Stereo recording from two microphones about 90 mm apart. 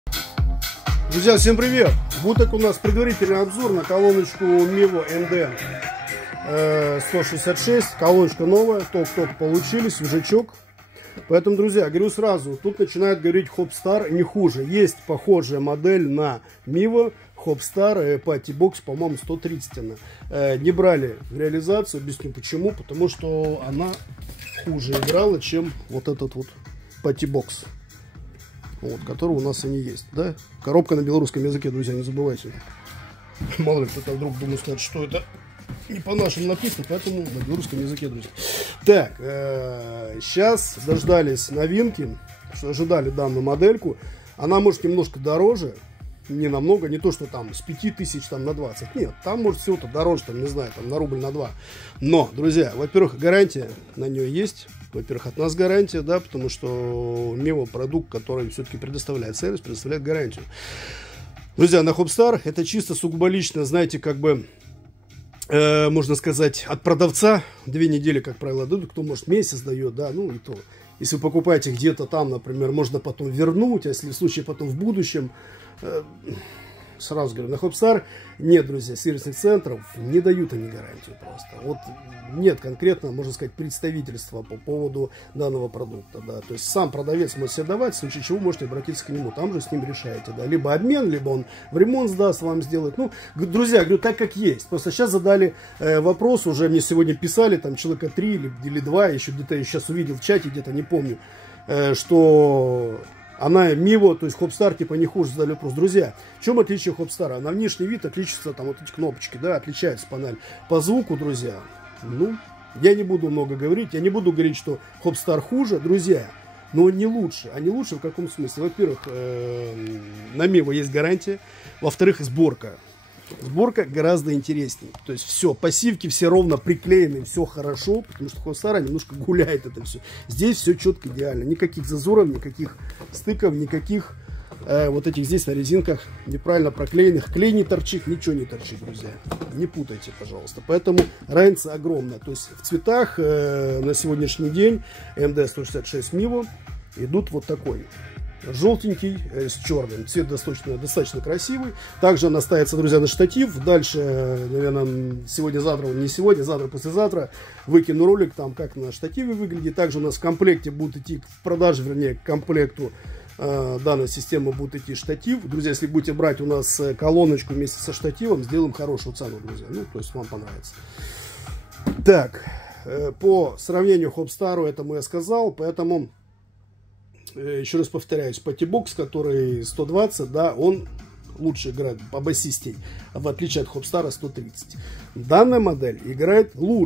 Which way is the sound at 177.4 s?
90° right.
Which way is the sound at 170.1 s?
45° right (ahead or behind).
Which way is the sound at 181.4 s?
75° right (ahead or behind).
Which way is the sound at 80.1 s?
45° right (ahead or behind).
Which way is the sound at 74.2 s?
90° right.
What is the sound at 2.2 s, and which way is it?
Speech, 50° right (ahead or behind).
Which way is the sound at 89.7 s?
30° right (ahead or behind).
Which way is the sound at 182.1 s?
55° right (ahead or behind).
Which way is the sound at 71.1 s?
40° right (ahead or behind).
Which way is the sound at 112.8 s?
55° right (ahead or behind).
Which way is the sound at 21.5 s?
50° right (ahead or behind).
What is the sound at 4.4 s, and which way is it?
Speech, centre (ahead or behind).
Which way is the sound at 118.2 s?
35° right (ahead or behind).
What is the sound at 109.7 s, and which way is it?
Speech, 65° right (ahead or behind).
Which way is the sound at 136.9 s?
65° right (ahead or behind).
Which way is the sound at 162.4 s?
30° right (ahead or behind).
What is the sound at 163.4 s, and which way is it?
Speech, 50° right (ahead or behind).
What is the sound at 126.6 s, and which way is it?
Speech, 30° right (ahead or behind).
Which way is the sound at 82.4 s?
45° right (ahead or behind).